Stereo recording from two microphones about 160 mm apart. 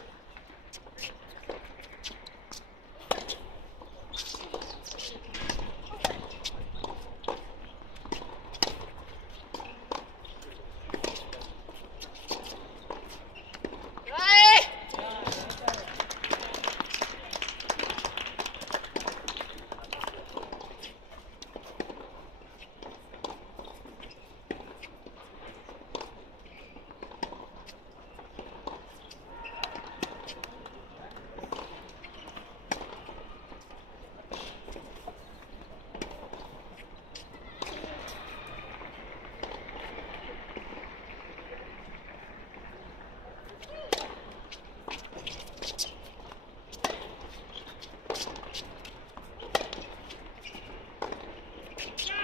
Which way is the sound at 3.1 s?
10° left (ahead or behind).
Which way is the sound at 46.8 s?
Centre (ahead or behind).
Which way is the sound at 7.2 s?
35° left (ahead or behind).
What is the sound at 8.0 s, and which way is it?
Clip-clop, 5° left (ahead or behind).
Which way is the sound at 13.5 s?
5° right (ahead or behind).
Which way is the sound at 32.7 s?
55° left (ahead or behind).